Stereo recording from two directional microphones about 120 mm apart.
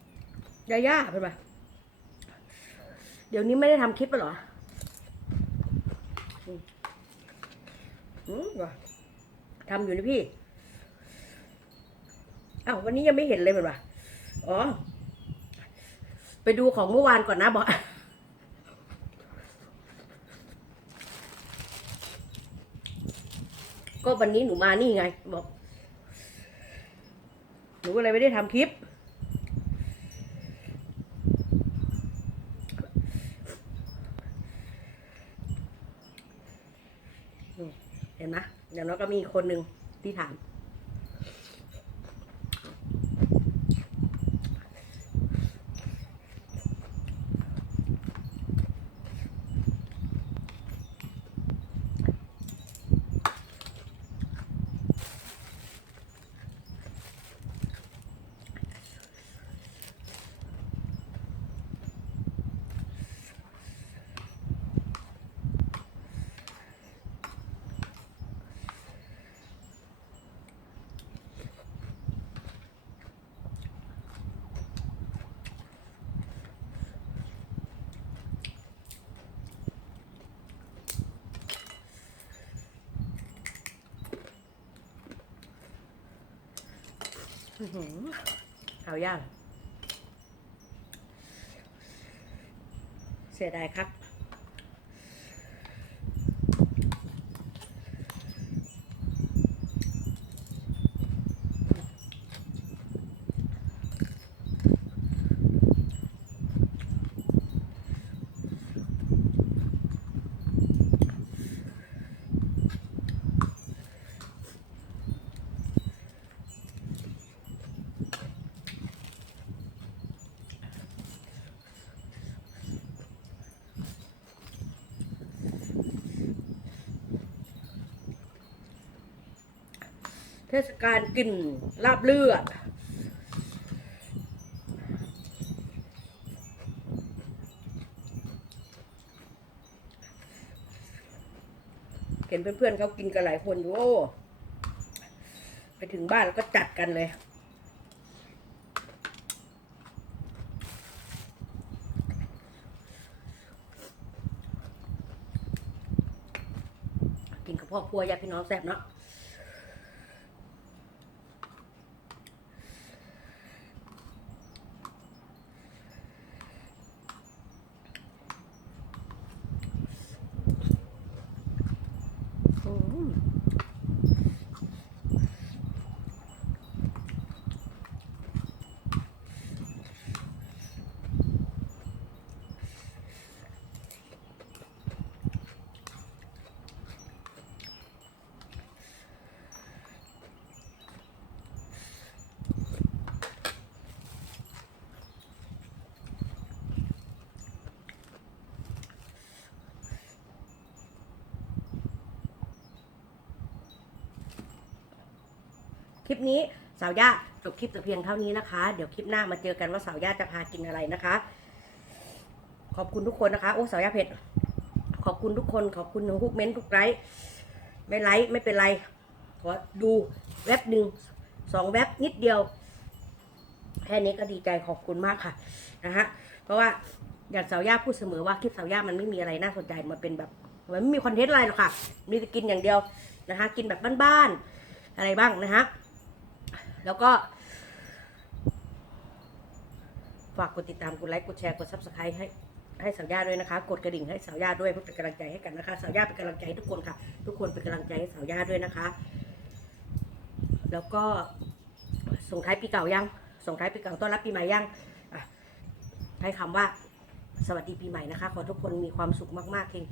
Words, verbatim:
ยาย่าเป็นไงเดี๋ยวนี้ไม่ได้ทำคลิปหรออืมว่ะทำอยู่นะพี่อ้าววันนี้ยังไม่เห็นเลยเป็นไงอ๋อไปดูของเมื่อวานก่อนนะบอกก็วันนี้หนูมานี่ไงบอกหนูก็เลยไม่ได้ทำคลิปเห็นไหมอย่างน้อยก็มีคนหนึ่งที่ถามเอาย่างเสียดายครับเทศกาลกินลาบเลือดเห็นเพื่อนๆเขากินกันหลายคนอยู่โอ้ไปถึงบ้านแล้วก็จัดกันเลยกินกับพ่อครัวญาติพี่น้องแซ่บเนาะคลิปนี้สาวย่าจบคลิปแต่เพียงเท่านี้นะคะเดี๋ยวคลิปหน้ามาเจอกันว่าสาวย่าจะพากินอะไรนะคะขอบคุณทุกคนนะคะโอ้สาวย่าเผ็ดขอบคุณทุกคนขอบคุณทุกเม้นทุกไลค์ไม่ไลค์ไม่เป็นไรขอดูแวบหนึ่งสองแวบนิดเดียวแค่นี้ก็ดีใจขอบคุณมากค่ะนะฮะเพราะว่าอย่างสาวย่าพูดเสมอว่าคลิปสาวย่ามันไม่มีอะไรน่าสนใจมันเป็นแบบมันไม่มีคอนเทนต์อะไรหรอกค่ะมีแต่กินอย่างเดียวนะคะกินแบบบ้านๆอะไรบ้างนะฮะแล้วก็ฝากกดติดตามกดไลค์กดแชร์กดซับสไครต์ให้ให้สาวย่าด้วยนะคะกดกระดิ่งให้สาวย่าด้วยเพื่อเป็นกำลังใจให้กันนะคะสาวย่าเป็นกำลังใจให้ทุกคนค่ะทุกคนเป็นกำลังใจให้สาวย่าด้วยนะคะแล้วก็ส่งท้ายปีเก่ายังส่งท้ายปีเก่าต้อนรับปีใหม่ยังให้คำว่าสวัสดีปีใหม่นะคะขอทุกคนมีความสุขมากๆเฮ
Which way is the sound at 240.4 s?
20° left (ahead or behind).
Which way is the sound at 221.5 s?
20° left (ahead or behind).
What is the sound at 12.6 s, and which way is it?
A woman's voice, 15° left (ahead or behind).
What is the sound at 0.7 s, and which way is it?
A woman's voice, 5° left (ahead or behind).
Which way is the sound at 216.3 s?
20° left (ahead or behind).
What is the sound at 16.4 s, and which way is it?
A woman's voice, 15° left (ahead or behind).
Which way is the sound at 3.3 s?
15° left (ahead or behind).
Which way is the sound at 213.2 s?
25° left (ahead or behind).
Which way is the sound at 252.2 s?
15° left (ahead or behind).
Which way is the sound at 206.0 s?
25° left (ahead or behind).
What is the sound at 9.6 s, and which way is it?
A woman's voice, 10° left (ahead or behind).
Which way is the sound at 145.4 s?
15° left (ahead or behind).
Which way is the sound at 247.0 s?
20° left (ahead or behind).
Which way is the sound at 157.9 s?
20° left (ahead or behind).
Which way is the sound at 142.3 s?
15° left (ahead or behind).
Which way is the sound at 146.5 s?
15° left (ahead or behind).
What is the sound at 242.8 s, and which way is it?
Speech, 20° left (ahead or behind).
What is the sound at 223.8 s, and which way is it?
A woman's voice, 20° left (ahead or behind).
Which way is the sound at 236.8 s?
25° left (ahead or behind).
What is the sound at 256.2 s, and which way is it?
Speech, 20° left (ahead or behind).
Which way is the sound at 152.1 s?
15° left (ahead or behind).